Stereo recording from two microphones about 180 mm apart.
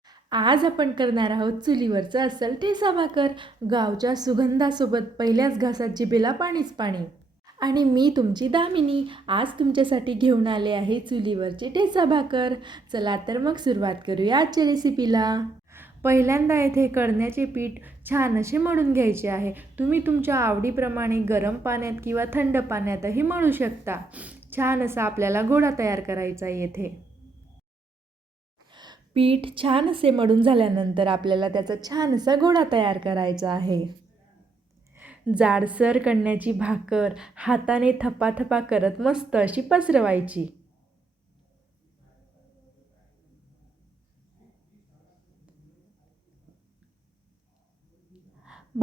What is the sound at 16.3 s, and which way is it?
A woman's voice, 15° right (ahead or behind).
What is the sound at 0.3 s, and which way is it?
A woman's voice, 25° right (ahead or behind).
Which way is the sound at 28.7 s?
25° right (ahead or behind).